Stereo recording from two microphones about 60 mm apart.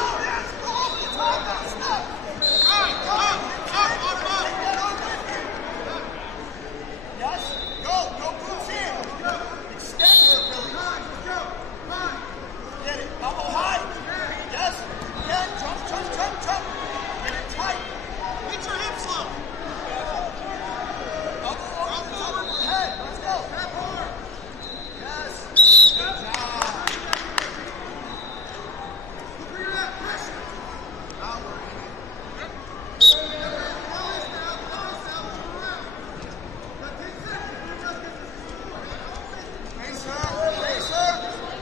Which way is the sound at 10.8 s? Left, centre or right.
Left.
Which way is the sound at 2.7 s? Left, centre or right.
Centre.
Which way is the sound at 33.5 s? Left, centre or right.
Left.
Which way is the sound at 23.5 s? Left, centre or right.
Left.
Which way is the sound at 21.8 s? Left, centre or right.
Centre.